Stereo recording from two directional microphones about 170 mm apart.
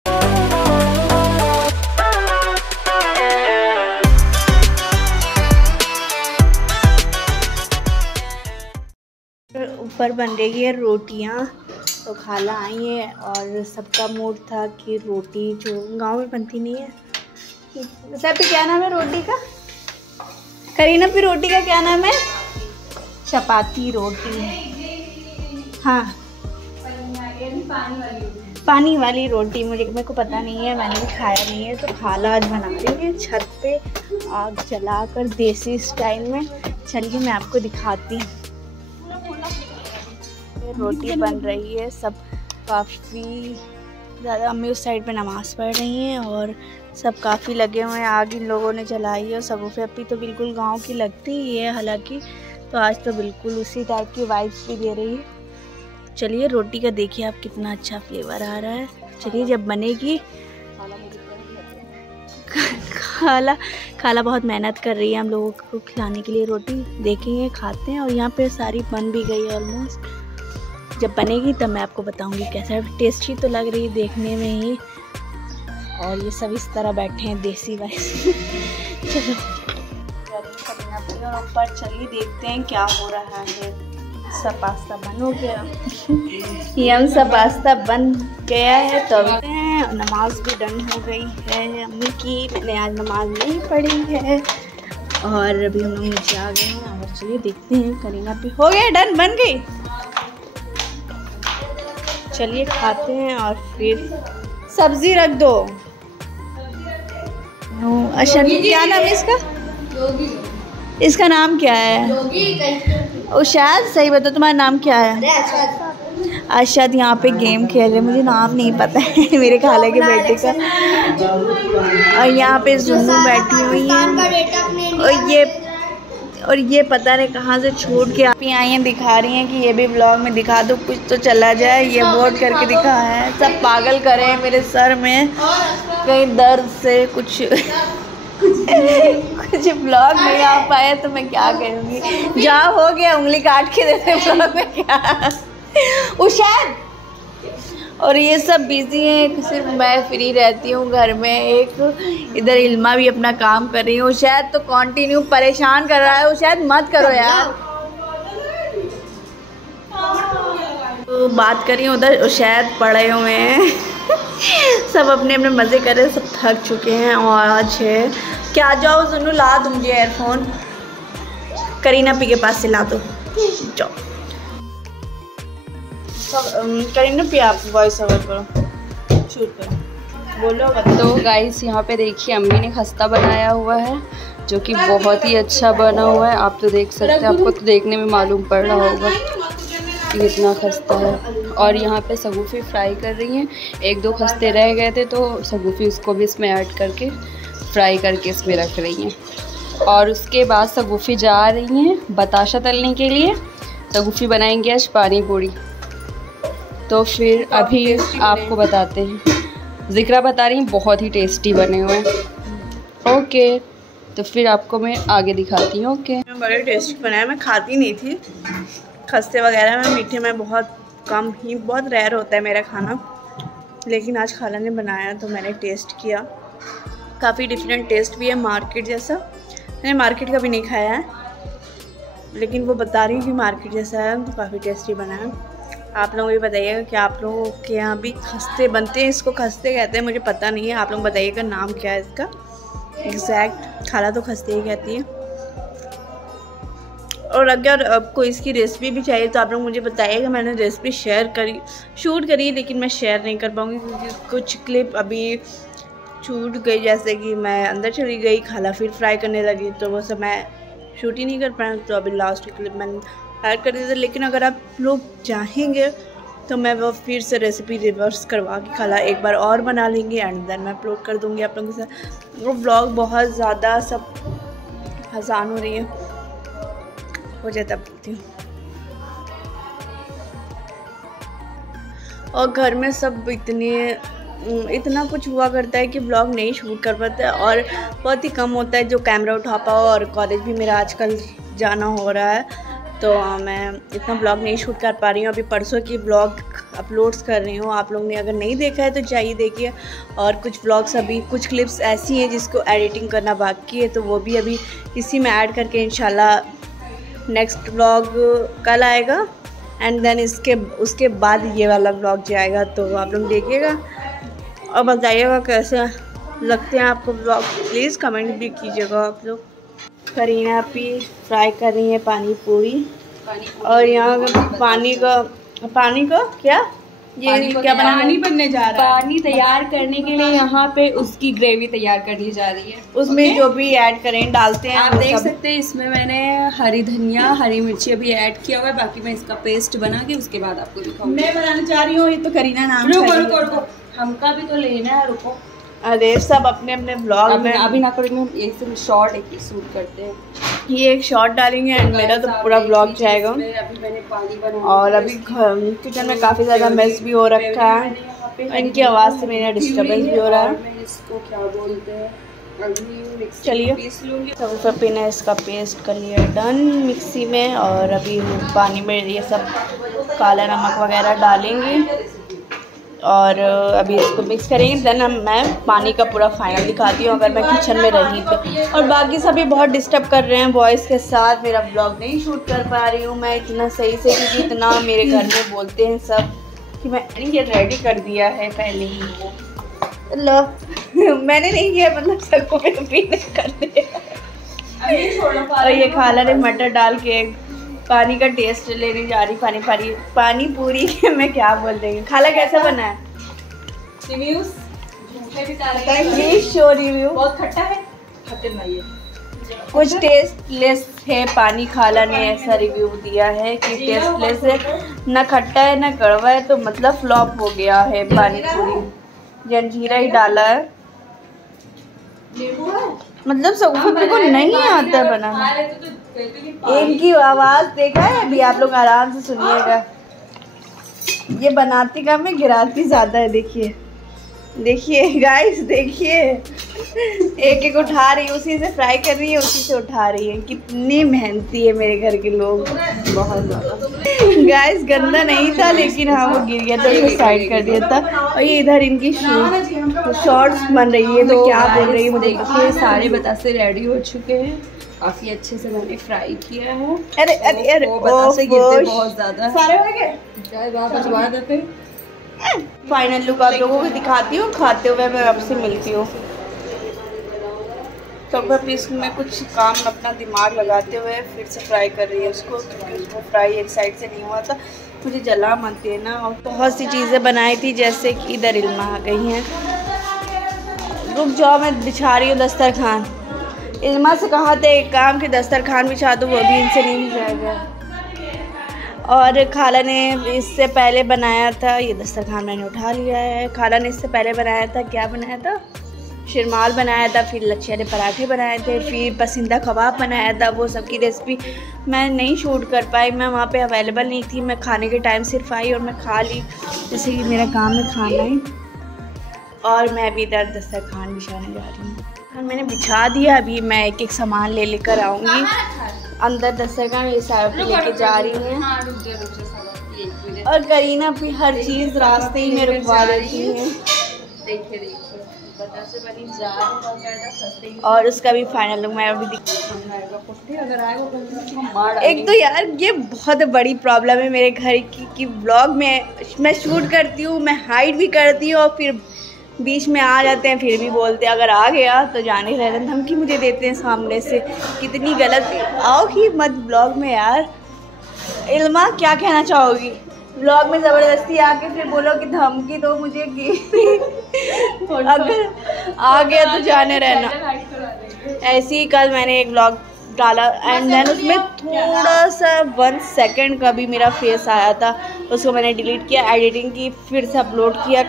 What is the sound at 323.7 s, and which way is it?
A woman's voice, 5° right (ahead or behind).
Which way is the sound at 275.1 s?
Centre (ahead or behind).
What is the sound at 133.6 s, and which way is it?
A woman's voice, 5° left (ahead or behind).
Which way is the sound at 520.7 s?
20° right (ahead or behind).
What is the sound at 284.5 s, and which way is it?
A woman's voice, 5° left (ahead or behind).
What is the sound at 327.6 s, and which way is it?
A woman's voice, 5° left (ahead or behind).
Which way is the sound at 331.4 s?
40° left (ahead or behind).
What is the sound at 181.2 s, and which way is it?
A woman's voice, 5° left (ahead or behind).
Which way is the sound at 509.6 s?
Centre (ahead or behind).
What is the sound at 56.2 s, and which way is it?
Speech, centre (ahead or behind).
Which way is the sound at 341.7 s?
45° right (ahead or behind).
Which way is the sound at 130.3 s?
5° right (ahead or behind).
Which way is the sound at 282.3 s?
Centre (ahead or behind).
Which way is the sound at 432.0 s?
5° left (ahead or behind).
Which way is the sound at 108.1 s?
Centre (ahead or behind).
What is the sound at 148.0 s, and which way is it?
Speech, 15° right (ahead or behind).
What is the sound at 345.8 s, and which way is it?
A woman's voice, centre (ahead or behind).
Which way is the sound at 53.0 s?
15° left (ahead or behind).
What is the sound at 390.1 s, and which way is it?
A woman's voice, 20° right (ahead or behind).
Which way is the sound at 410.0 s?
15° left (ahead or behind).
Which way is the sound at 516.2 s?
5° right (ahead or behind).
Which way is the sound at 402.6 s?
10° left (ahead or behind).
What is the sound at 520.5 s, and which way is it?
A woman's voice, 15° right (ahead or behind).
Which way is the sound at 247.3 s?
5° right (ahead or behind).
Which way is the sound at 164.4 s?
Centre (ahead or behind).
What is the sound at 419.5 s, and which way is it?
A woman's voice, 10° left (ahead or behind).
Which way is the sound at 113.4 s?
5° right (ahead or behind).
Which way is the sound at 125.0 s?
5° left (ahead or behind).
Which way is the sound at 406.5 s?
25° left (ahead or behind).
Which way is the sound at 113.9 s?
5° left (ahead or behind).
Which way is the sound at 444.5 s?
Centre (ahead or behind).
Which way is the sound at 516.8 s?
20° right (ahead or behind).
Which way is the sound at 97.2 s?
Centre (ahead or behind).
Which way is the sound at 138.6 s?
10° right (ahead or behind).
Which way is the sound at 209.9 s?
10° left (ahead or behind).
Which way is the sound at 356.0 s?
15° left (ahead or behind).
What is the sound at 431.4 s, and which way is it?
A woman's voice, 20° left (ahead or behind).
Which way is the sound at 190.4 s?
5° right (ahead or behind).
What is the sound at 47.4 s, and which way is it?
Speech, centre (ahead or behind).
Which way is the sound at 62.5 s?
Centre (ahead or behind).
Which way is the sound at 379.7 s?
10° left (ahead or behind).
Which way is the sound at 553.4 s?
5° left (ahead or behind).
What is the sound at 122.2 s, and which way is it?
A woman's voice, centre (ahead or behind).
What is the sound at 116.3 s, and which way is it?
A woman's voice, 5° right (ahead or behind).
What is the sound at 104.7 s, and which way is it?
A woman's voice, 15° right (ahead or behind).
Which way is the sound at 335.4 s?
45° right (ahead or behind).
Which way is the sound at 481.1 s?
10° left (ahead or behind).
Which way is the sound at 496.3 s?
5° left (ahead or behind).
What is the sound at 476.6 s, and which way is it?
A woman's voice, centre (ahead or behind).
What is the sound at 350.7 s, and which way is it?
A woman's voice, 10° left (ahead or behind).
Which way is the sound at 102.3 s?
5° right (ahead or behind).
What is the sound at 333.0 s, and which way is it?
A woman's voice, 5° left (ahead or behind).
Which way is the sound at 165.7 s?
15° left (ahead or behind).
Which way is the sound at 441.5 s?
15° left (ahead or behind).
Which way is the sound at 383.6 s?
20° left (ahead or behind).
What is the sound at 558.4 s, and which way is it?
A woman's voice, 5° right (ahead or behind).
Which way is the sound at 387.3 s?
5° right (ahead or behind).